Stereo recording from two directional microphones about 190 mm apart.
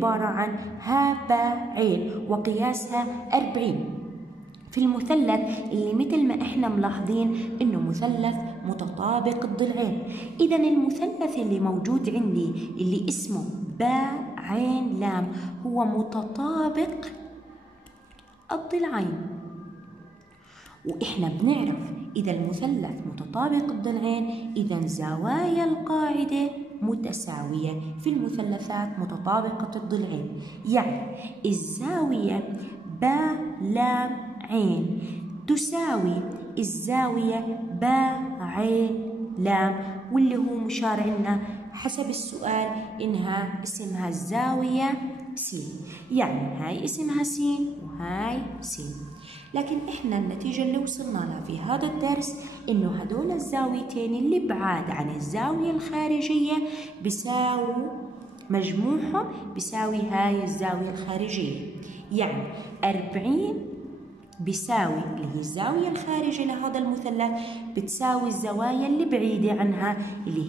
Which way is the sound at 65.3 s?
20° right (ahead or behind).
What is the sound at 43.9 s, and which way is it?
A woman's voice, 5° right (ahead or behind).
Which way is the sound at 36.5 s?
10° right (ahead or behind).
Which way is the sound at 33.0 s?
15° right (ahead or behind).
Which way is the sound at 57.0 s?
25° right (ahead or behind).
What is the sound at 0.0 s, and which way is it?
A woman's voice, 15° right (ahead or behind).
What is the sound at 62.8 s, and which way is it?
A woman's voice, 5° right (ahead or behind).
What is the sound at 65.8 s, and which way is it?
A woman's voice, 35° right (ahead or behind).